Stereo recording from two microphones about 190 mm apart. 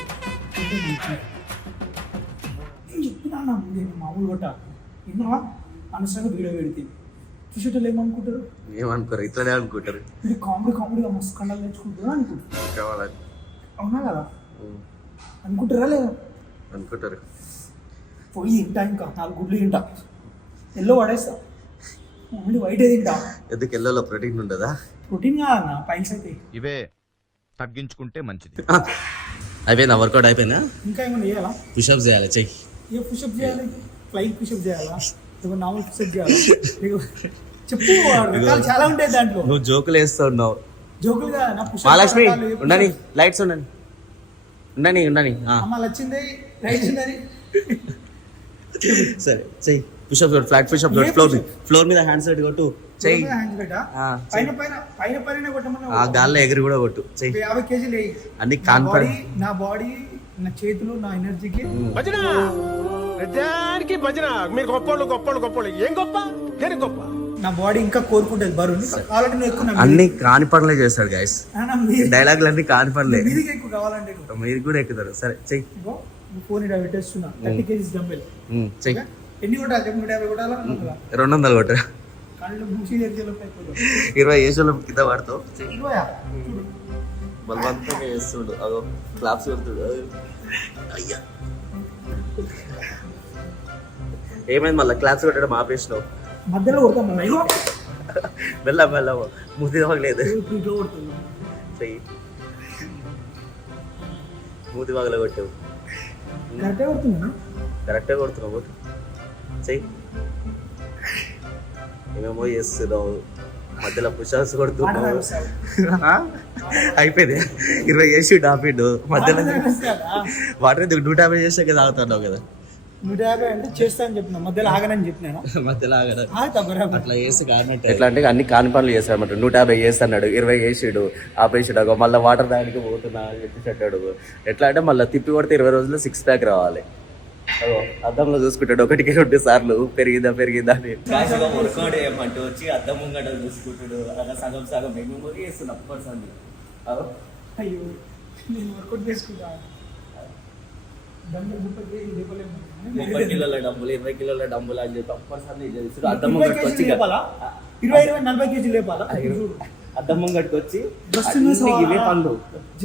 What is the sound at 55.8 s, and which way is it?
Speech, 20° right (ahead or behind).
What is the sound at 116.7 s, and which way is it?
A man's voice, 15° right (ahead or behind).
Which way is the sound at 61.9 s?
Centre (ahead or behind).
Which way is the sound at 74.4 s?
10° right (ahead or behind).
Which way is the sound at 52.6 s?
40° right (ahead or behind).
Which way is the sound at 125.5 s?
55° right (ahead or behind).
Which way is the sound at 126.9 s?
50° right (ahead or behind).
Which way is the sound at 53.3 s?
Centre (ahead or behind).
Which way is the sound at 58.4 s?
20° right (ahead or behind).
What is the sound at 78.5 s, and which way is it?
Speech, 15° right (ahead or behind).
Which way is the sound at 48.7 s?
35° right (ahead or behind).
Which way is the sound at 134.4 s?
Centre (ahead or behind).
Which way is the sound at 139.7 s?
5° right (ahead or behind).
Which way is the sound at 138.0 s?
Centre (ahead or behind).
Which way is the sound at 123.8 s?
5° right (ahead or behind).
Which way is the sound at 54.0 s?
15° right (ahead or behind).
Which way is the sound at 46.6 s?
Centre (ahead or behind).